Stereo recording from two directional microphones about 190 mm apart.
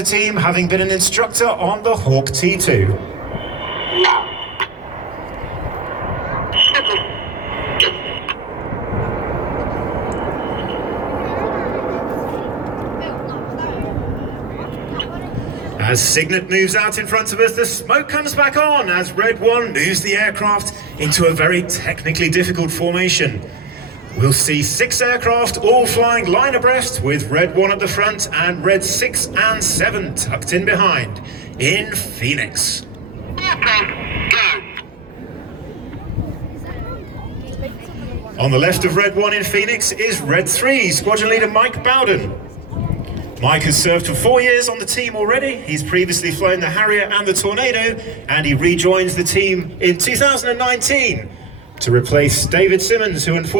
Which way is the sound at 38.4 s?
50° right (ahead or behind).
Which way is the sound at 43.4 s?
45° right (ahead or behind).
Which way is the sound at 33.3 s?
50° right (ahead or behind).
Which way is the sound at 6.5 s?
50° right (ahead or behind).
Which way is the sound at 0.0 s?
25° right (ahead or behind).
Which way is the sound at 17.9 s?
55° right (ahead or behind).